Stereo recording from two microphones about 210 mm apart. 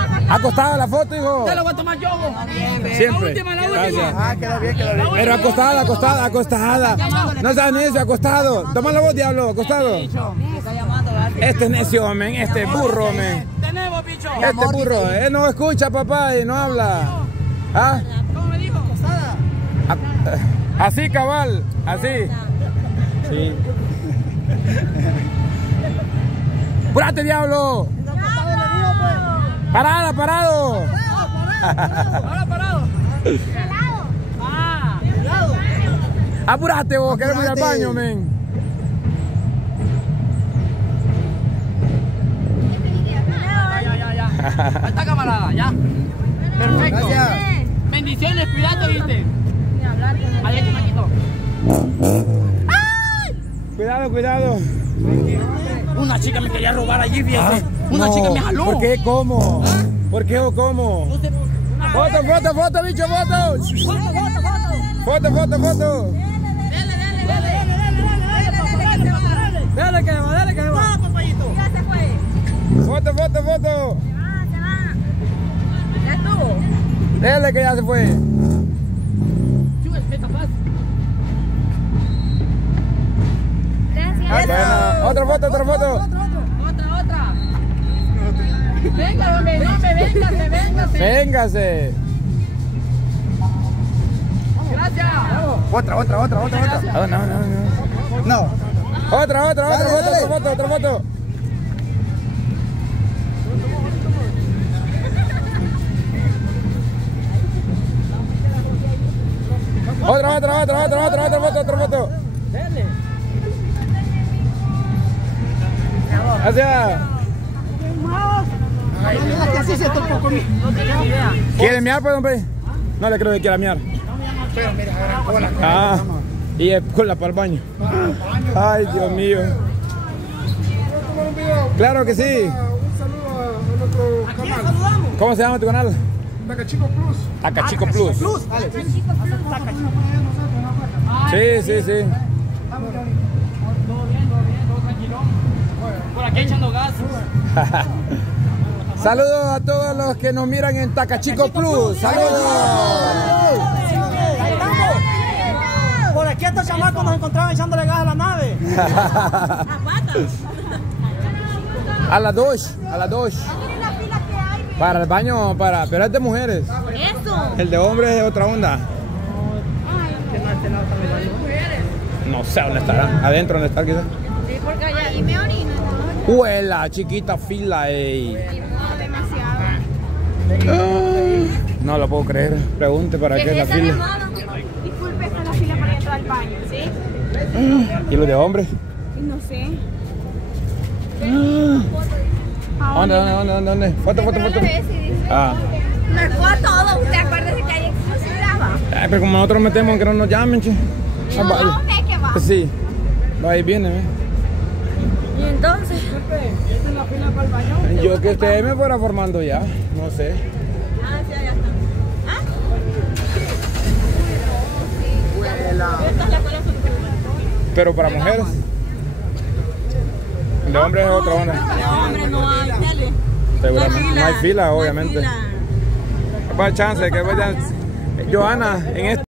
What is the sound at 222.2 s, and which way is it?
Vehicle, 25° right (ahead or behind).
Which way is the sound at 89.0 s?
50° right (ahead or behind).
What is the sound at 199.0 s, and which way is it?
A man's voice, 35° right (ahead or behind).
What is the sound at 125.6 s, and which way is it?
Speech, 25° right (ahead or behind).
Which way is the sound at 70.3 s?
55° right (ahead or behind).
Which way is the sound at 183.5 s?
45° right (ahead or behind).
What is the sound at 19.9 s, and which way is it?
Vehicle, 20° right (ahead or behind).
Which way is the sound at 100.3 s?
25° right (ahead or behind).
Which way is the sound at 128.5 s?
15° right (ahead or behind).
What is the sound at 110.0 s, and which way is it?
Speech, 20° right (ahead or behind).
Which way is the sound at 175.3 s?
65° right (ahead or behind).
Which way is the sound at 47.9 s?
25° left (ahead or behind).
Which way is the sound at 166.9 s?
60° right (ahead or behind).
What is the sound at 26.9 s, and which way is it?
Speech, 10° right (ahead or behind).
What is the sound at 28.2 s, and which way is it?
Vehicle, 60° right (ahead or behind).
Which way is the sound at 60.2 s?
35° right (ahead or behind).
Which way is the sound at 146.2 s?
35° right (ahead or behind).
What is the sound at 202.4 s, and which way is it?
Speech, 20° right (ahead or behind).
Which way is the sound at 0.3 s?
15° right (ahead or behind).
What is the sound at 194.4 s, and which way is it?
Speech, 55° right (ahead or behind).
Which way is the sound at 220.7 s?
35° right (ahead or behind).